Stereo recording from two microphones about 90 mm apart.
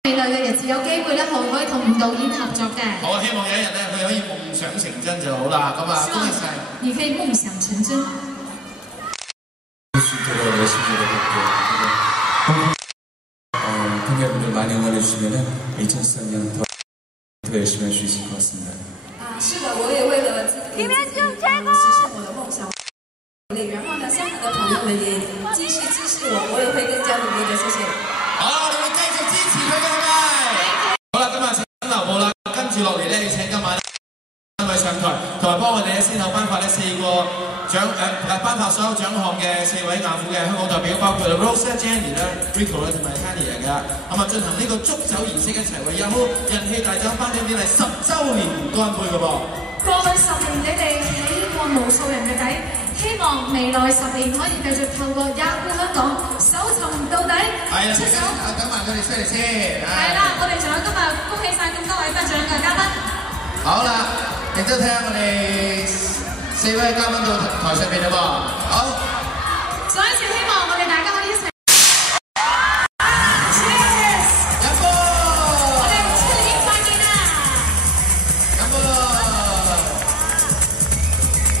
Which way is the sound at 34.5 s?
5° right (ahead or behind).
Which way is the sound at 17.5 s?
5° right (ahead or behind).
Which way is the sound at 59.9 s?
5° right (ahead or behind).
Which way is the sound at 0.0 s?
5° right (ahead or behind).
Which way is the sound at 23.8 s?
Centre (ahead or behind).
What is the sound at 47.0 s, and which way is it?
Speech, 5° right (ahead or behind).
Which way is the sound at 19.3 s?
5° right (ahead or behind).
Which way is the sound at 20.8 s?
20° left (ahead or behind).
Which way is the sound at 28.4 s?
5° right (ahead or behind).